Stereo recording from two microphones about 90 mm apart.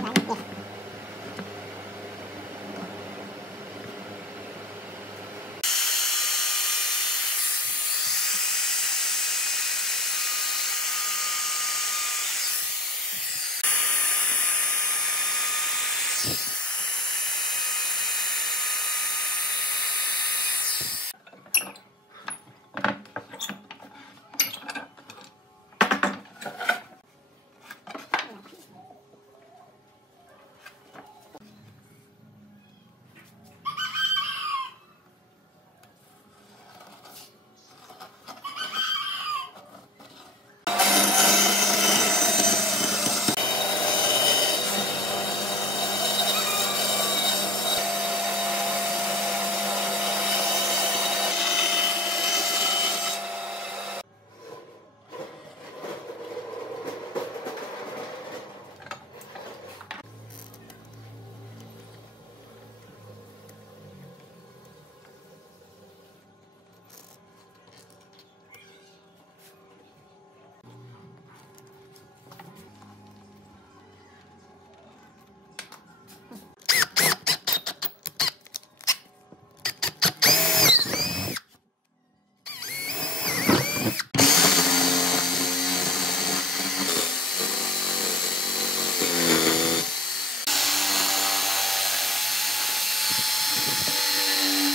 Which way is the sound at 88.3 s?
55° left (ahead or behind).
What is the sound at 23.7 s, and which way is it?
Cutlery, 10° left (ahead or behind).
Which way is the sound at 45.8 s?
50° left (ahead or behind).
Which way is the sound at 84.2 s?
5° left (ahead or behind).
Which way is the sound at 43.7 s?
45° left (ahead or behind).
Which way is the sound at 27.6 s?
Centre (ahead or behind).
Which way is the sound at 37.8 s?
5° left (ahead or behind).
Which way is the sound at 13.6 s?
15° left (ahead or behind).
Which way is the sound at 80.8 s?
5° left (ahead or behind).